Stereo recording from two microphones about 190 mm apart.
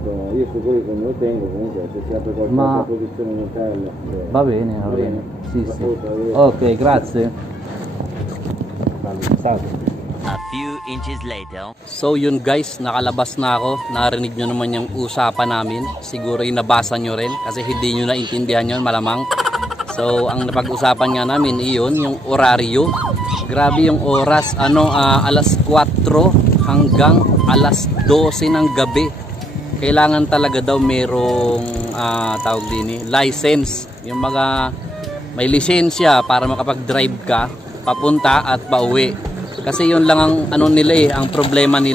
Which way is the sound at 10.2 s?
Centre (ahead or behind).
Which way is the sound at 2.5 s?
Centre (ahead or behind).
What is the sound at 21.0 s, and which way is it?
Speech, 5° left (ahead or behind).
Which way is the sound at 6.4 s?
30° right (ahead or behind).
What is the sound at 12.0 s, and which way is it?
A man's voice, 5° left (ahead or behind).